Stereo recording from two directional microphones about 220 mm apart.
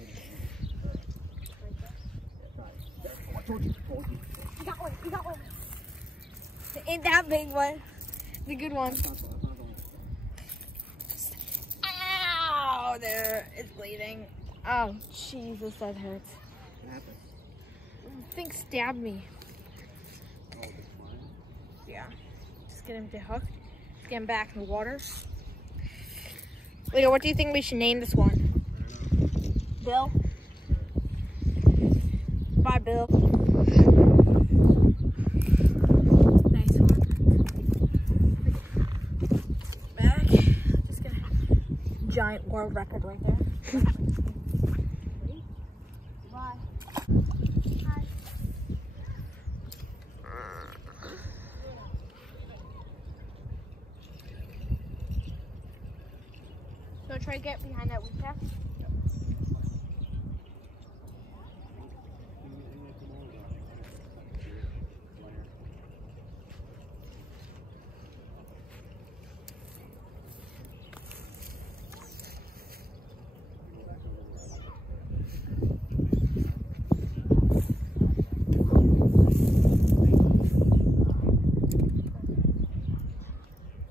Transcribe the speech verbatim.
I told you, I told you. You got one, you got one. It ain't that big one. It's a good one. Ow, there, it's bleeding. Oh, Jesus, that hurts. What happened? The thing stabbed me. Oh, yeah. Just get him to hook. Just get him back in the water. Leo, what do you think we should name this one? Bill? Bye, Bill. Nice one. Back. Just get a giant world record right there. Ready? Bye. Hi. So try to get behind that weed pack.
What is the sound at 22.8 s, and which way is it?
A woman's voice, 10° right (ahead or behind).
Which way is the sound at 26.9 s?
5° right (ahead or behind).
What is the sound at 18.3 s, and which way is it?
A woman's voice, centre (ahead or behind).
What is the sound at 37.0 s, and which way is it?
Horse, 15° right (ahead or behind).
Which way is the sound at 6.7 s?
5° right (ahead or behind).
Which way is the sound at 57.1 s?
Centre (ahead or behind).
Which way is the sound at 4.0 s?
15° right (ahead or behind).